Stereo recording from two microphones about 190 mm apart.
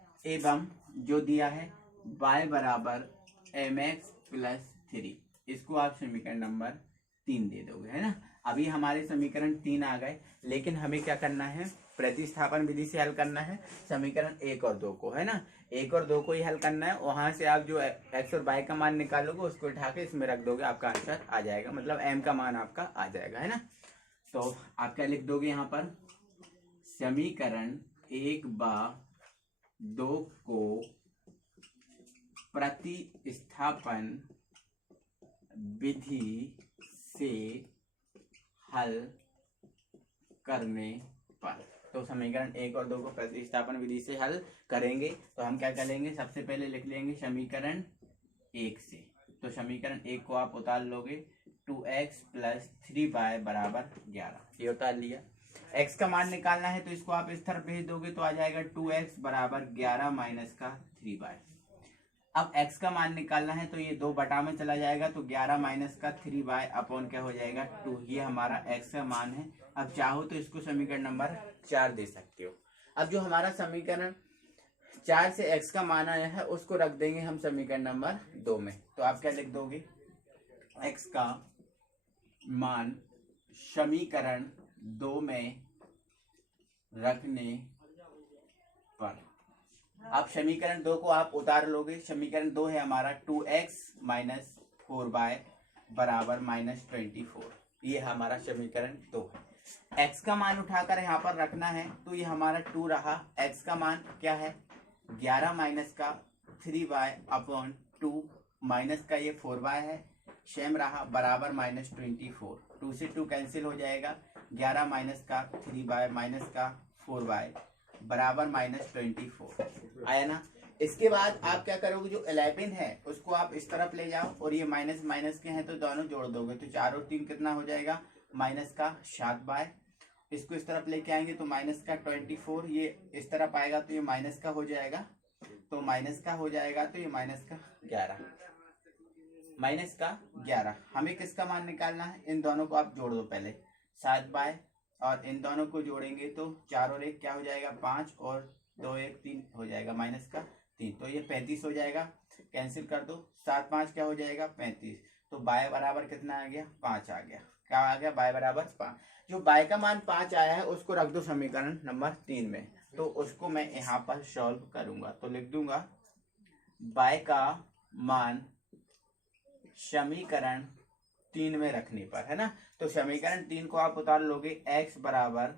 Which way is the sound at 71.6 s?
15° right (ahead or behind).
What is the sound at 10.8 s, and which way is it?
Speech, centre (ahead or behind).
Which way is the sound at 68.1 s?
5° left (ahead or behind).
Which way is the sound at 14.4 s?
10° right (ahead or behind).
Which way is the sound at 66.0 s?
Centre (ahead or behind).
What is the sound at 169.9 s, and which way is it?
Speech, 10° right (ahead or behind).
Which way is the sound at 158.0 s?
15° right (ahead or behind).